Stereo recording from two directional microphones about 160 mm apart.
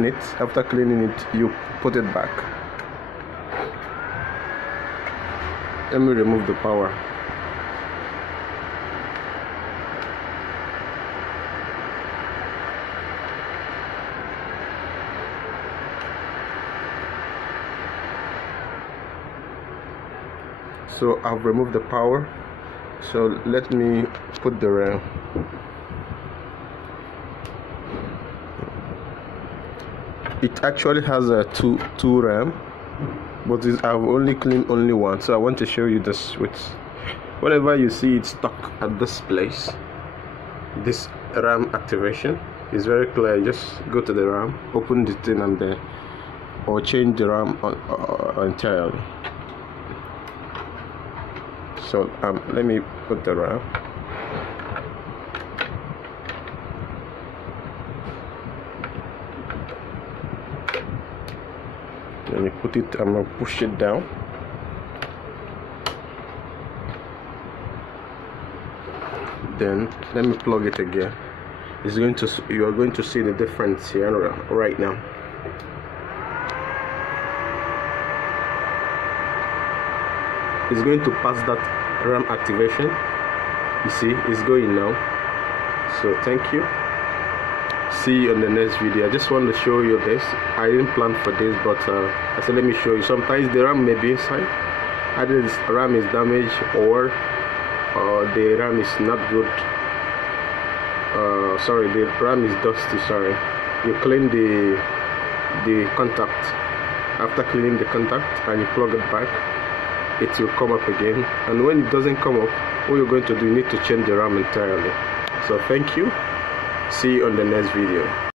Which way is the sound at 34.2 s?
30° left (ahead or behind).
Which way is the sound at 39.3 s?
Centre (ahead or behind).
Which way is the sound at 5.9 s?
35° right (ahead or behind).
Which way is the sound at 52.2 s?
10° left (ahead or behind).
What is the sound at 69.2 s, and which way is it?
Speech, centre (ahead or behind).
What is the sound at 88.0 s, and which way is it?
Speech, 15° right (ahead or behind).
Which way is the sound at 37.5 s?
15° right (ahead or behind).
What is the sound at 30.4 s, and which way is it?
Speech, 20° left (ahead or behind).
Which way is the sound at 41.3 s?
Centre (ahead or behind).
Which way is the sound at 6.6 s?
20° right (ahead or behind).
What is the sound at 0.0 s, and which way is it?
Speech, 20° right (ahead or behind).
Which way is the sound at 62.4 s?
5° left (ahead or behind).